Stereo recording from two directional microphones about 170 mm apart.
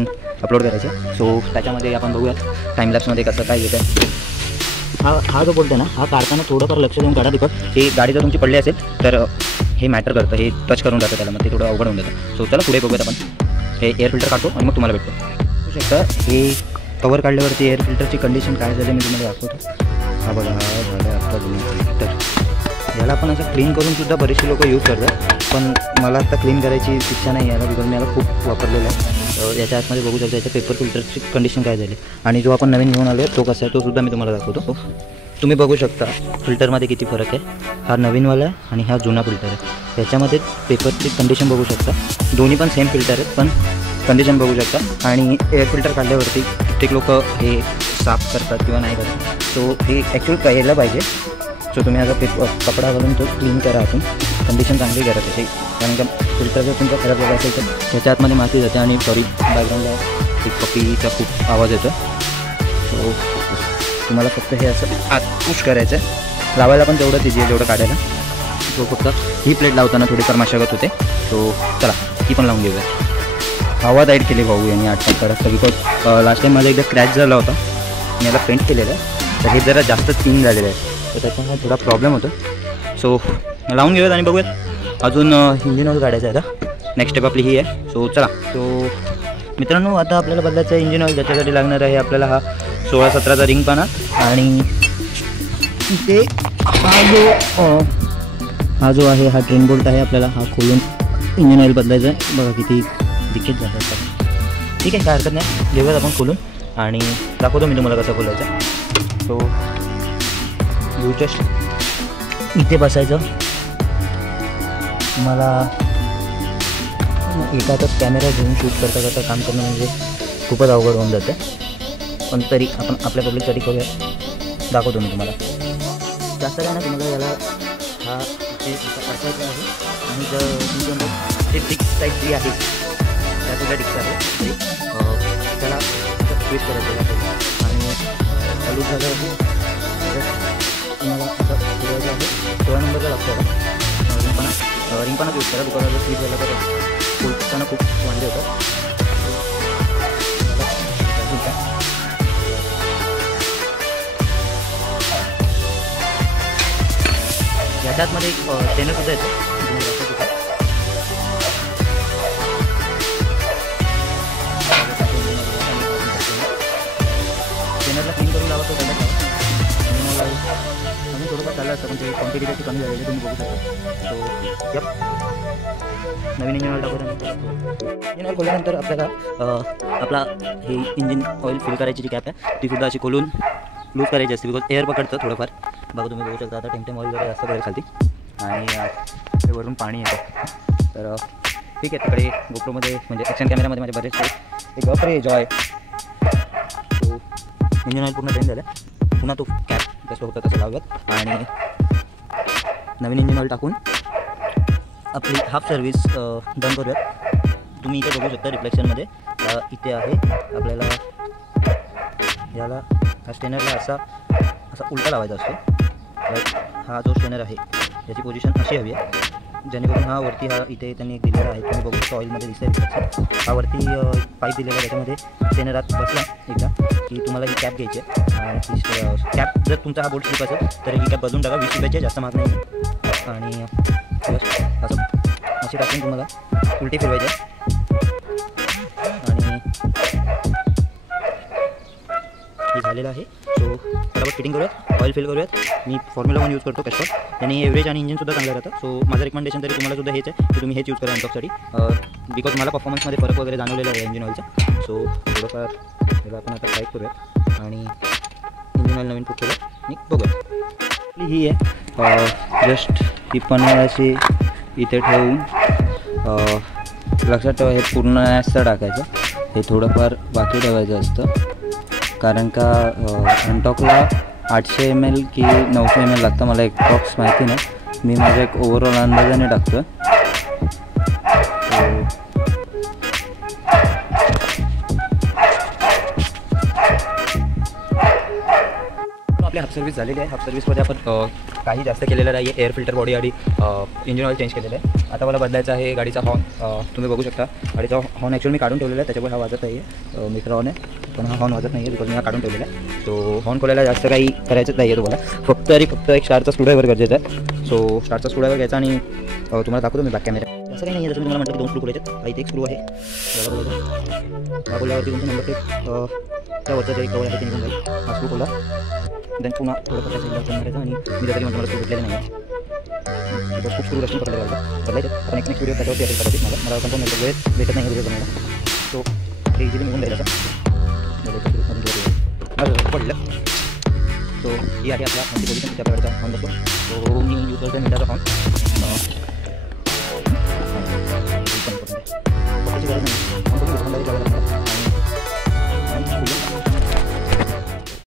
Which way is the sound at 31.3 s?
5° right (ahead or behind).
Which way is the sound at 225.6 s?
10° left (ahead or behind).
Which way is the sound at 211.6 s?
Centre (ahead or behind).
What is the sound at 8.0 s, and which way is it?
Speech, 5° right (ahead or behind).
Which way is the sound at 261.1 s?
10° left (ahead or behind).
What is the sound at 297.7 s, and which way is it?
A man's voice, 10° right (ahead or behind).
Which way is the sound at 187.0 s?
10° right (ahead or behind).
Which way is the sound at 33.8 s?
5° left (ahead or behind).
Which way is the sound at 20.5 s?
Centre (ahead or behind).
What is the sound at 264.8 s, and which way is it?
Speech, 5° left (ahead or behind).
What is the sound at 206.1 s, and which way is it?
Speech, 10° left (ahead or behind).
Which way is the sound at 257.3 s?
Centre (ahead or behind).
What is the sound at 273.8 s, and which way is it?
Speech, centre (ahead or behind).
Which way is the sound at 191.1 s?
Centre (ahead or behind).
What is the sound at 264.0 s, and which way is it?
Speech, 20° right (ahead or behind).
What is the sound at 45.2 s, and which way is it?
Speech, 15° left (ahead or behind).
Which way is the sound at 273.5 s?
10° left (ahead or behind).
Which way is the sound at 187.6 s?
Centre (ahead or behind).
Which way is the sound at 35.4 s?
5° left (ahead or behind).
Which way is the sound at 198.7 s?
Centre (ahead or behind).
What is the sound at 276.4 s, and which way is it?
Speech, 10° left (ahead or behind).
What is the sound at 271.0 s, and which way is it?
Music, centre (ahead or behind).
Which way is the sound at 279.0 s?
15° left (ahead or behind).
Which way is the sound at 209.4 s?
Centre (ahead or behind).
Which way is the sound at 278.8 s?
Centre (ahead or behind).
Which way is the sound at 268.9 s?
Centre (ahead or behind).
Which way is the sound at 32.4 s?
10° left (ahead or behind).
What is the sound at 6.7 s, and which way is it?
Speech, 40° left (ahead or behind).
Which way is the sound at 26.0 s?
Centre (ahead or behind).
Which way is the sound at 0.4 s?
10° left (ahead or behind).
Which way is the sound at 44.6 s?
Centre (ahead or behind).